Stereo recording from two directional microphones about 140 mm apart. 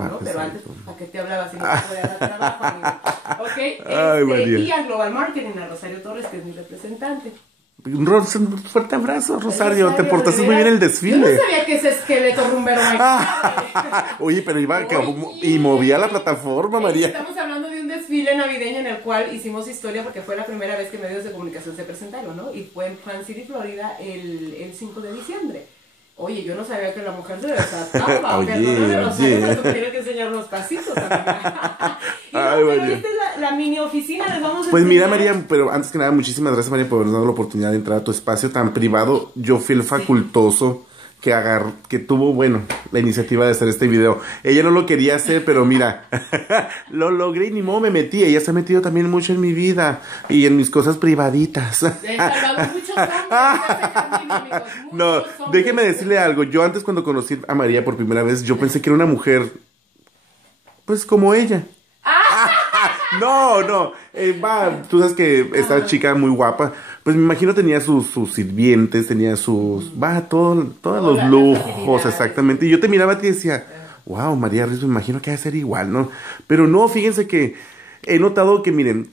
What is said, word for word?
¿no? Pero antes, ¿a qué te hablaba si no te podía dar trabajo? Ok, este, y a Global Marketing, a Rosario Torres, que es mi representante. Un fuerte abrazo, Rosario, Rosario te portaste muy bien el desfile. Yo no sabía que ese esqueleto rumbero. Oye, pero iba Oye, y movía la plataforma, María. Estamos hablando de un desfile navideño en el cual hicimos historia porque fue la primera vez que medios de comunicación se presentaron, ¿no? Y fue en Fan City, Florida, el, el cinco de diciembre. Oye, yo no sabía que la mujer se desataba. Oye, perdóname, Rosario, pero tiene que enseñar los pasitos también. Y no, Ay, pero esta es la, la mini oficina, les vamos a Pues enseñar. Mira, María, pero antes que nada, muchísimas gracias, María, por habernos dado la oportunidad de entrar a tu espacio tan privado. Yo fui el facultoso sí. que agar que tuvo, bueno, la iniciativa de hacer este video. Ella no lo quería hacer, pero mira, lo logré y ni modo me metí. Ella se ha metido también mucho en mi vida y en mis cosas privaditas. He salvado muchos hombres, no, hombres. Déjeme decirle algo. Yo antes, cuando conocí a María por primera vez, yo pensé que era una mujer, pues como ella. No, no, eh, va, tú sabes que esta chica muy guapa, pues me imagino tenía sus, sus sirvientes, tenía sus, va, todo, todos los lujos, exactamente, y yo te miraba a ti y decía, wow, María Rizzo, me imagino que va a ser igual, ¿no? Pero no, fíjense que he notado que, miren,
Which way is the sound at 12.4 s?
25° right (ahead or behind).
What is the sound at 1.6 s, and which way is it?
Speech, 20° right (ahead or behind).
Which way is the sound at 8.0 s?
20° right (ahead or behind).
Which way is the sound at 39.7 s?
25° right (ahead or behind).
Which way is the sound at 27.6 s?
20° right (ahead or behind).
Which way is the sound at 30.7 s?
20° right (ahead or behind).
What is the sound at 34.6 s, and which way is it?
Speech, 25° right (ahead or behind).